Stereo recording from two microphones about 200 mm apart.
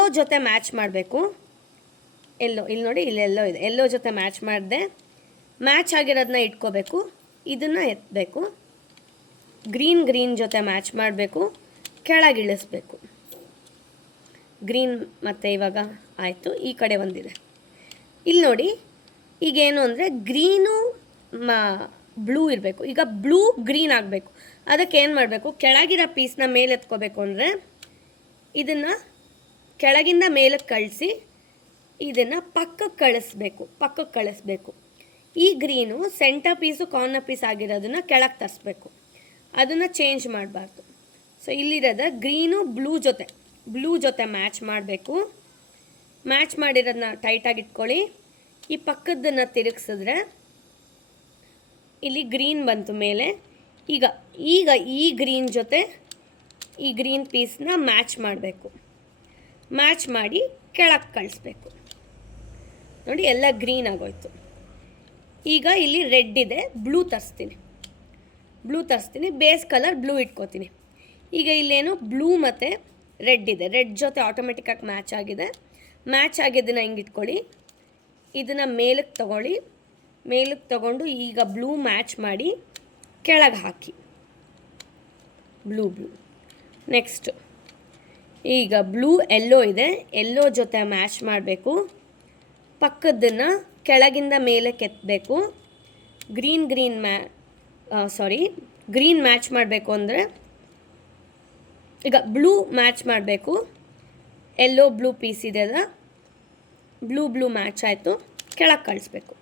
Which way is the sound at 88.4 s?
45° right (ahead or behind).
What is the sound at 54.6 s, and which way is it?
A woman's voice, 45° right (ahead or behind).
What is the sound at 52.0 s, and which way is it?
A woman's voice, 45° right (ahead or behind).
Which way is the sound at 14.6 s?
45° right (ahead or behind).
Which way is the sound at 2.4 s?
45° right (ahead or behind).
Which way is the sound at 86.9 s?
45° right (ahead or behind).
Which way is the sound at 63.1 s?
45° right (ahead or behind).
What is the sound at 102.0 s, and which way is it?
A woman's voice, 45° right (ahead or behind).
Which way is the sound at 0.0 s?
45° right (ahead or behind).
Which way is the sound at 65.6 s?
45° right (ahead or behind).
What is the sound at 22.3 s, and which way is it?
A woman's voice, 45° right (ahead or behind).